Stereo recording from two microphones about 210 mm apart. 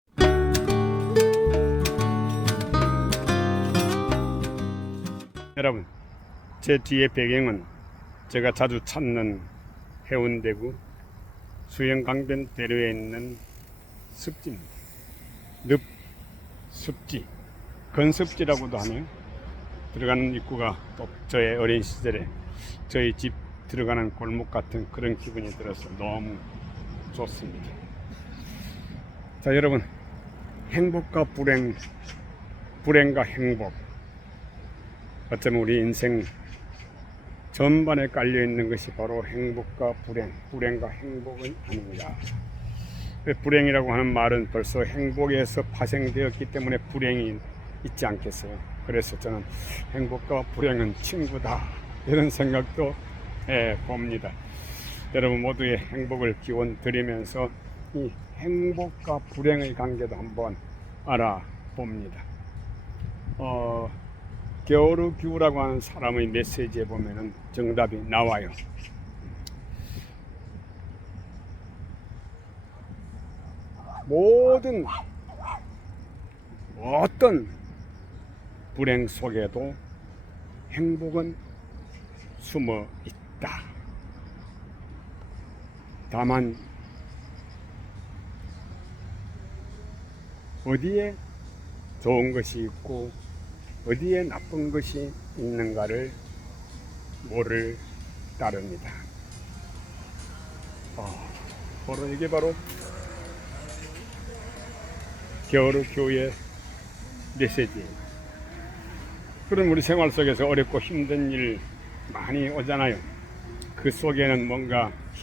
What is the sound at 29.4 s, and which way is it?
Speech, 5° right (ahead or behind).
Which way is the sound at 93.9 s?
10° right (ahead or behind).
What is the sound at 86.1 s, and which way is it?
Speech, 10° right (ahead or behind).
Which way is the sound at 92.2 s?
10° right (ahead or behind).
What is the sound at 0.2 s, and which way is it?
Music, centre (ahead or behind).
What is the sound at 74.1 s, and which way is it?
Speech, 10° right (ahead or behind).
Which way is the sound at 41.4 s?
30° right (ahead or behind).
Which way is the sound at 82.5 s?
5° right (ahead or behind).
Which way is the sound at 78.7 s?
5° right (ahead or behind).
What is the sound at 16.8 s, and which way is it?
Speech, 5° right (ahead or behind).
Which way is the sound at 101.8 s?
5° right (ahead or behind).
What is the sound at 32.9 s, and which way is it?
Speech, 10° right (ahead or behind).